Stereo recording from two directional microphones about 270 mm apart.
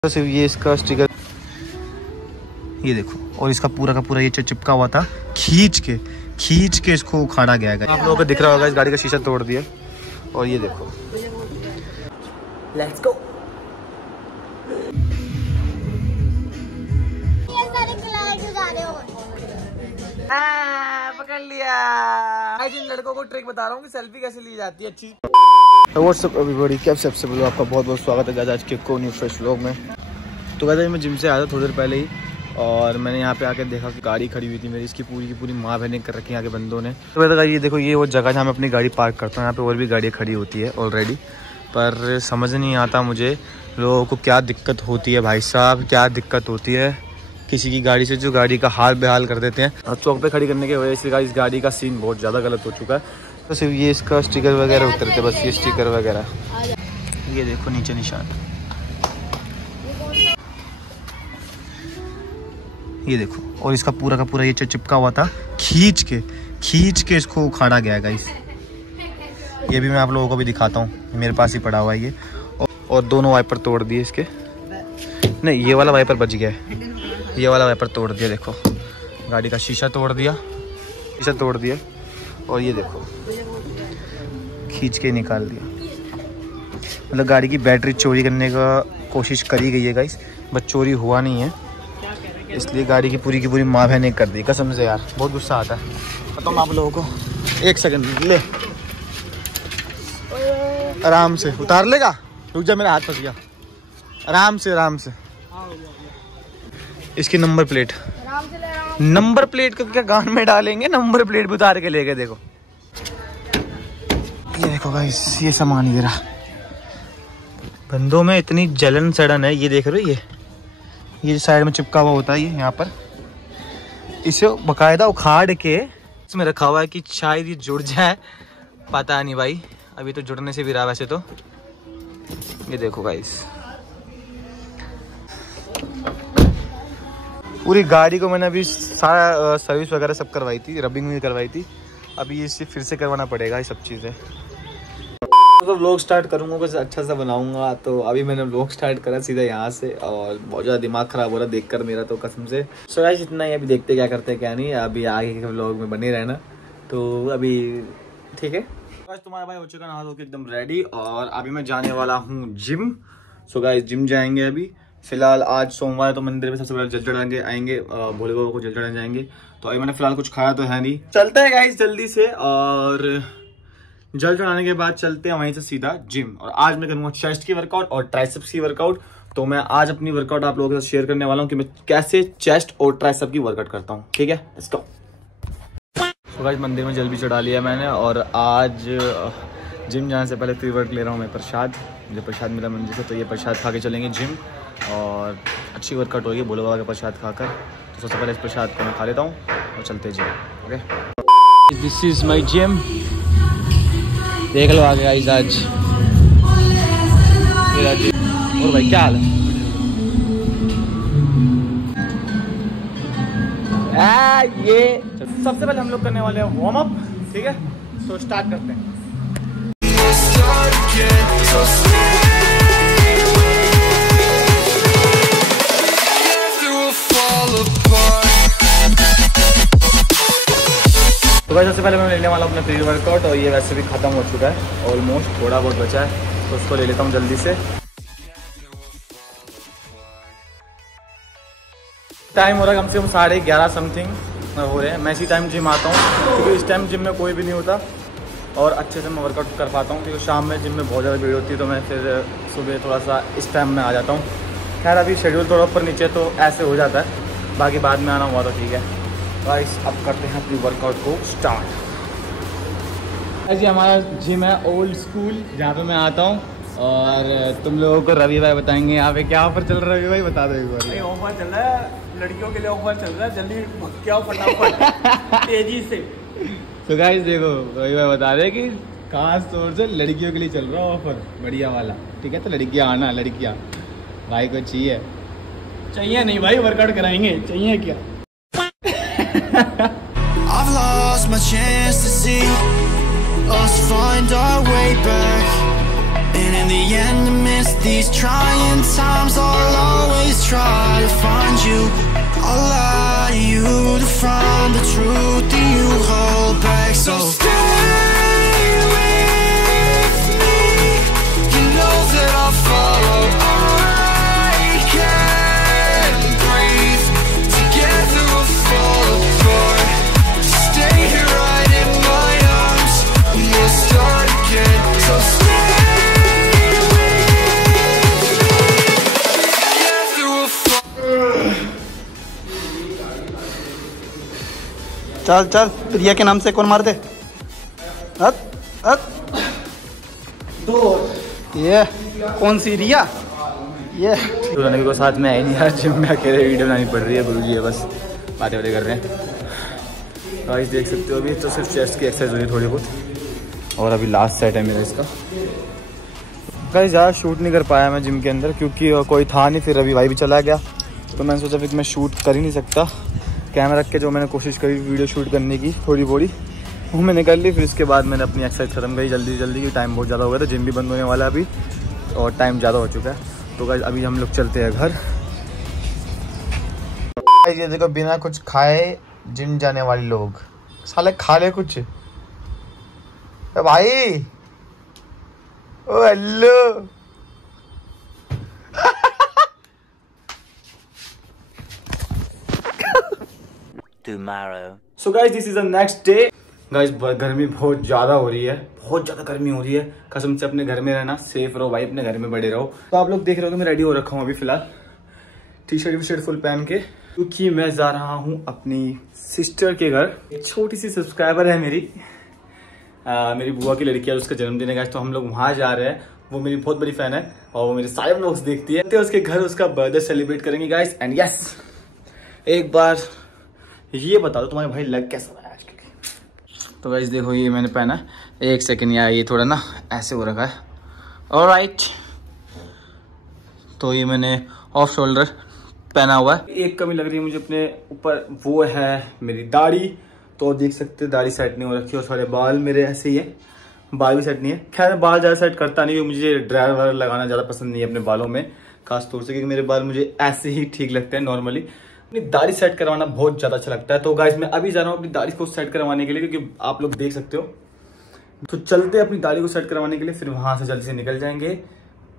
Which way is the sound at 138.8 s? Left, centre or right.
Centre.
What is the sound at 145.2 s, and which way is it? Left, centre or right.
Speech, centre.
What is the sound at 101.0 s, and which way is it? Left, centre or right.
A man's voice, centre.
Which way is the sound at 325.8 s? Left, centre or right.
Centre.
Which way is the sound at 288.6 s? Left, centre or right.
Centre.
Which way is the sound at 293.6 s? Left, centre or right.
Centre.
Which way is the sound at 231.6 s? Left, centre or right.
Centre.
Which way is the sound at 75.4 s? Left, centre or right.
Centre.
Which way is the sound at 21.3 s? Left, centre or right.
Centre.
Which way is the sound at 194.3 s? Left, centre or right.
Centre.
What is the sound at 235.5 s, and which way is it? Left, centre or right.
Speech, centre.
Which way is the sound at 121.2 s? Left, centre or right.
Centre.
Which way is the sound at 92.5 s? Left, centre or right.
Centre.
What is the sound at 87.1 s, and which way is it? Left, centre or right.
Speech, centre.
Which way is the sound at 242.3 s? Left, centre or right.
Centre.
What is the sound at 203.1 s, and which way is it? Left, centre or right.
Music, centre.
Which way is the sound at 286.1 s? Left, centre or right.
Centre.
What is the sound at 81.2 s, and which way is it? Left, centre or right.
Speech, centre.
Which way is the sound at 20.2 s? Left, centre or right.
Centre.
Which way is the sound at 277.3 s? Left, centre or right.
Centre.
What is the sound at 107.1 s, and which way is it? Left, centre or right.
A man's voice, centre.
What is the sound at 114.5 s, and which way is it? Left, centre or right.
Speech, centre.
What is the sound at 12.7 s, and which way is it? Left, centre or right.
Speech, centre.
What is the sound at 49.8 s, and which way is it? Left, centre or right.
Speech, centre.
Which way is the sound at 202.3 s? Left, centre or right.
Centre.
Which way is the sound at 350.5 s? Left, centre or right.
Centre.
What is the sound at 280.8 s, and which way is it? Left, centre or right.
A man's voice, centre.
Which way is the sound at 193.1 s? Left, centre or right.
Centre.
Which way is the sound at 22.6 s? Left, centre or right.
Centre.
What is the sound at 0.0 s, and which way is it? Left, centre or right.
Speech, centre.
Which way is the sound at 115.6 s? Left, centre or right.
Centre.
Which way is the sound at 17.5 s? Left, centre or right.
Centre.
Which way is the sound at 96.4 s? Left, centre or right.
Right.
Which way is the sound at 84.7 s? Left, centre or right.
Centre.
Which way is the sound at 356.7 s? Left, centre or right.
Centre.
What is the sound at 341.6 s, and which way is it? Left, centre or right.
Speech, centre.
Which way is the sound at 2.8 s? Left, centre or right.
Centre.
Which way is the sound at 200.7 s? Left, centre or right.
Centre.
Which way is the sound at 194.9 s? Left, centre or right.
Centre.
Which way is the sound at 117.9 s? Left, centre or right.
Centre.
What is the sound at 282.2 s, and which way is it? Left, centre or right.
A man's voice, centre.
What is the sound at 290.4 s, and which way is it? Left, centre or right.
Music, centre.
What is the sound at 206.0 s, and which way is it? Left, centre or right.
Music, centre.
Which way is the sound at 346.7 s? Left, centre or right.
Centre.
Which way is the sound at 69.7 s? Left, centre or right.
Centre.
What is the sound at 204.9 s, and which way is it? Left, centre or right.
A man's voice, centre.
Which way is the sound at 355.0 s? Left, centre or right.
Centre.